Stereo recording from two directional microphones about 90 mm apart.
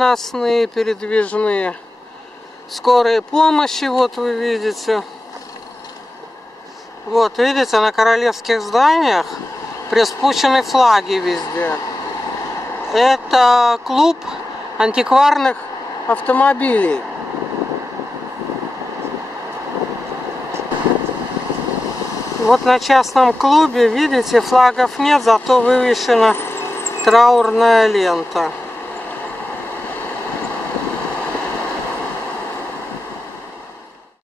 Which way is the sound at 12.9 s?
Centre (ahead or behind).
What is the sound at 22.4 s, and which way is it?
Speech, centre (ahead or behind).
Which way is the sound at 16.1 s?
15° left (ahead or behind).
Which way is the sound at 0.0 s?
5° left (ahead or behind).